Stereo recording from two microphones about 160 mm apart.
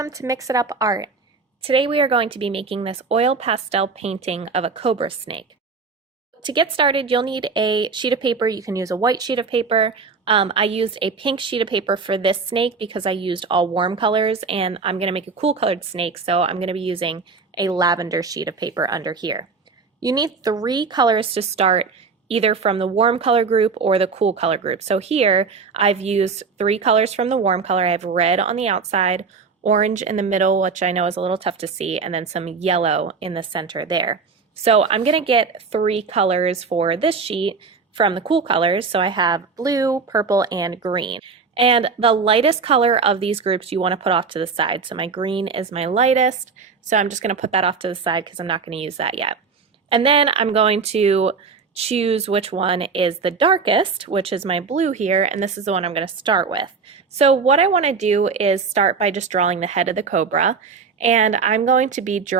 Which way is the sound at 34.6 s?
40° right (ahead or behind).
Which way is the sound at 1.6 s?
35° right (ahead or behind).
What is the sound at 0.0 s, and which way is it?
Speech, 20° right (ahead or behind).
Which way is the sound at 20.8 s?
25° right (ahead or behind).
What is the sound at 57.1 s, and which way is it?
A woman's voice, 40° right (ahead or behind).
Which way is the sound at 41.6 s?
35° right (ahead or behind).